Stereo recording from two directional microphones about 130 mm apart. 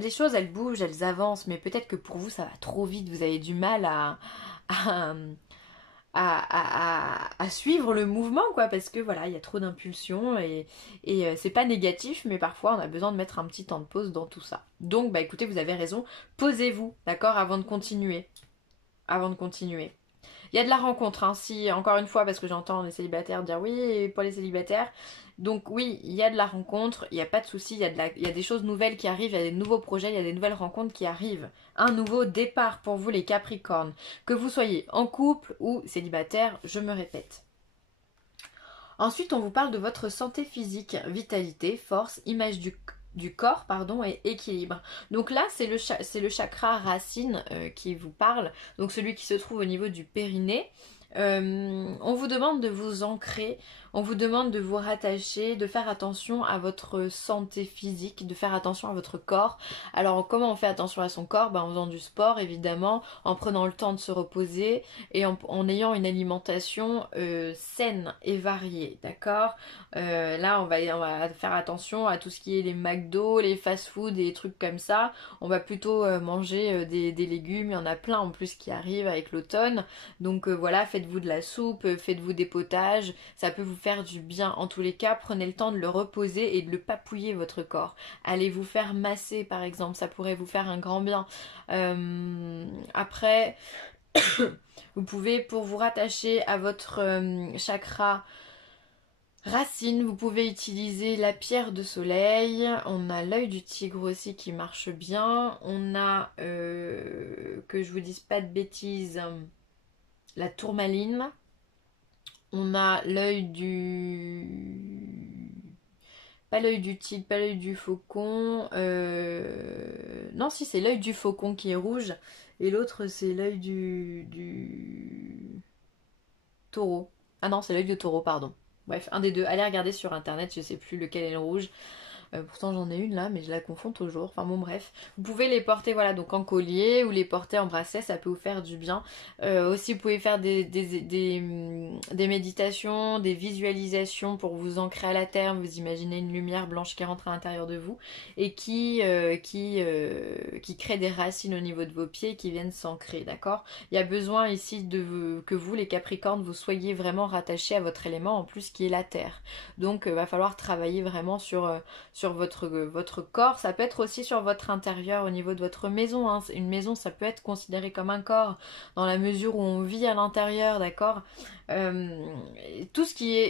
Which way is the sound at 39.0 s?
30° left (ahead or behind).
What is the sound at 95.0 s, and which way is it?
Speech, 40° left (ahead or behind).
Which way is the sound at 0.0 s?
30° left (ahead or behind).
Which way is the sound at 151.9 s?
45° left (ahead or behind).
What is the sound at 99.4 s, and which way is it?
Speech, 45° left (ahead or behind).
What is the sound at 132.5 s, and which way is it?
Speech, 35° left (ahead or behind).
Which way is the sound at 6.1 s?
40° left (ahead or behind).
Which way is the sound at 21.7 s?
40° left (ahead or behind).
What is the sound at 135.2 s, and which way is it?
Speech, 45° left (ahead or behind).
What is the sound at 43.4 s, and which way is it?
Speech, 35° left (ahead or behind).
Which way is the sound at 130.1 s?
45° left (ahead or behind).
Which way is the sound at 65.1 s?
50° left (ahead or behind).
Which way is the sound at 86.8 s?
45° left (ahead or behind).